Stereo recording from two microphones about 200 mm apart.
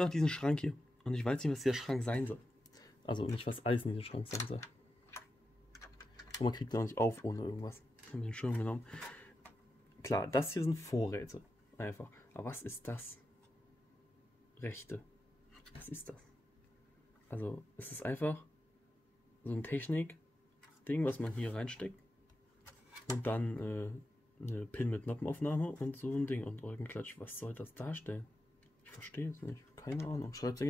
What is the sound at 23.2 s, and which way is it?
Speech, 10° left (ahead or behind).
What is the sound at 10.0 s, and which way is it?
Speech, 15° left (ahead or behind).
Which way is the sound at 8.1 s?
5° left (ahead or behind).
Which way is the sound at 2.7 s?
20° left (ahead or behind).